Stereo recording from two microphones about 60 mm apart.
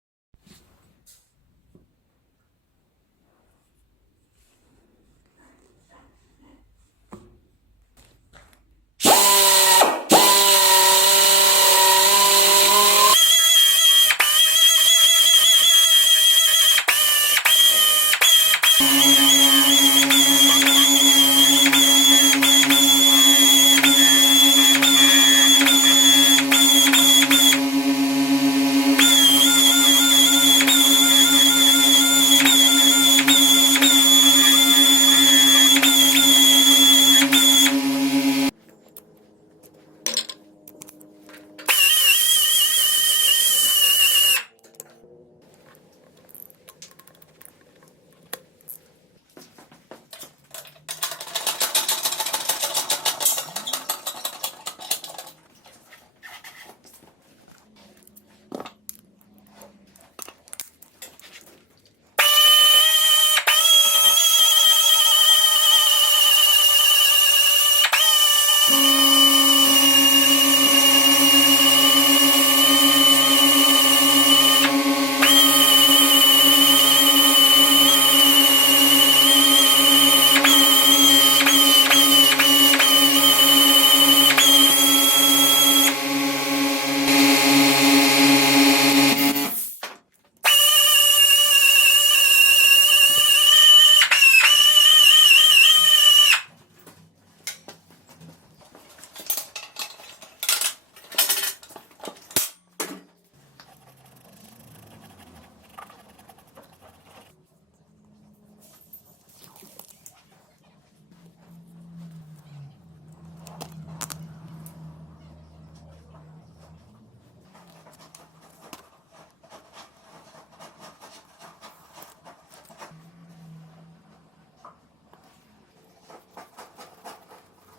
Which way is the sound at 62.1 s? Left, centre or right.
Centre.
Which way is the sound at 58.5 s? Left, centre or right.
Centre.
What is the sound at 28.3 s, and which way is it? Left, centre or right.
Chant, right.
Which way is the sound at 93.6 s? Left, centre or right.
Centre.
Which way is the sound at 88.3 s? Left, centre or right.
Left.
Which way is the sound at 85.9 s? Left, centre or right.
Left.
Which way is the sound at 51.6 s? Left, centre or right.
Centre.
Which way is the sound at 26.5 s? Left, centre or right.
Centre.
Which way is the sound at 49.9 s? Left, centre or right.
Centre.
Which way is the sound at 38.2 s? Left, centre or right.
Right.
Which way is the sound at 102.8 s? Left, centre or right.
Left.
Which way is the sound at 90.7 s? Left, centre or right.
Left.